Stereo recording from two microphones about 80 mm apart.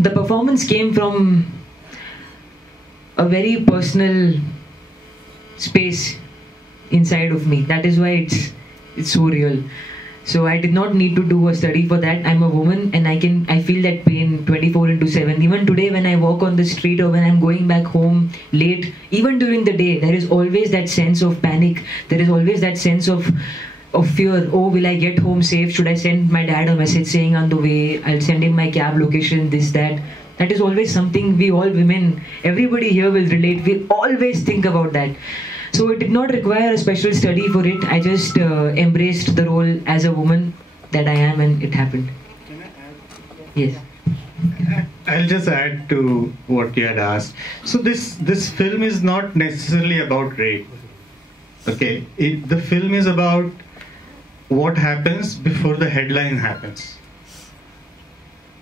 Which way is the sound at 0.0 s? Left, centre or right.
Left.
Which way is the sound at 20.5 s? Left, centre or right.
Left.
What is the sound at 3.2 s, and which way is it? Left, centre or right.
Speech, left.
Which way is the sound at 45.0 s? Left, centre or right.
Left.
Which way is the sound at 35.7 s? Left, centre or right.
Left.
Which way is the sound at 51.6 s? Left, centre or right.
Left.